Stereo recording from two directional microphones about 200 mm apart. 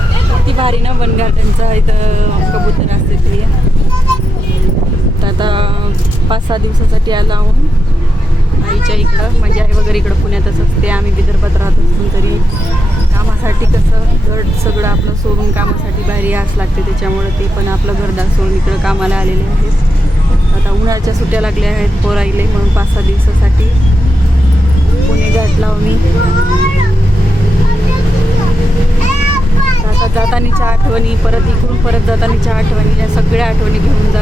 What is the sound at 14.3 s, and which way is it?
Speech, 15° right (ahead or behind).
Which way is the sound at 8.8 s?
Centre (ahead or behind).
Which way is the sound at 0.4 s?
30° right (ahead or behind).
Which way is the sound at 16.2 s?
10° right (ahead or behind).